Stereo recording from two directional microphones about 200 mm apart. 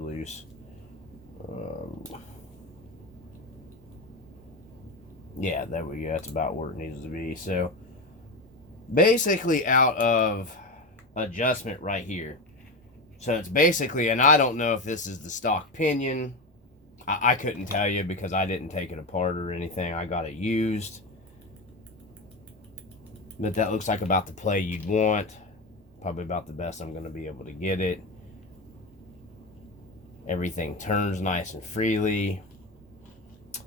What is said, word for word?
loose. Um, yeah, there we go. That's about where it needs to be. So basically out of adjustment right here. So it's basically, and I don't know if this is the stock pinion. I, I couldn't tell you because I didn't take it apart or anything. I got it used. But that looks like about the play you'd want. Probably about the best I'm going to be able to get it. Everything turns nice and freely.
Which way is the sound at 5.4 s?
40° left (ahead or behind).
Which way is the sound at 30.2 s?
35° left (ahead or behind).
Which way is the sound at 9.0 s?
45° left (ahead or behind).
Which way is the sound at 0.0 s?
35° left (ahead or behind).